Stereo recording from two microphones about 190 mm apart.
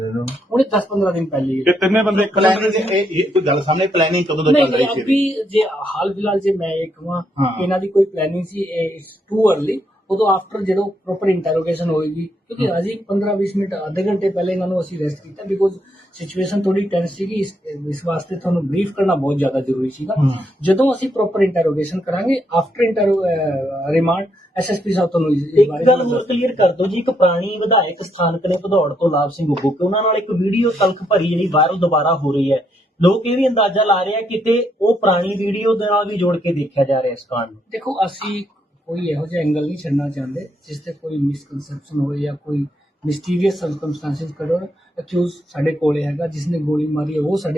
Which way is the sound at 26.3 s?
30° left (ahead or behind).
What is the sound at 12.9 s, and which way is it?
A man's voice, centre (ahead or behind).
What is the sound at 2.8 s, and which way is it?
A man's voice, 30° right (ahead or behind).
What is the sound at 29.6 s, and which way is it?
A man's voice, 30° left (ahead or behind).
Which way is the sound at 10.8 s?
5° left (ahead or behind).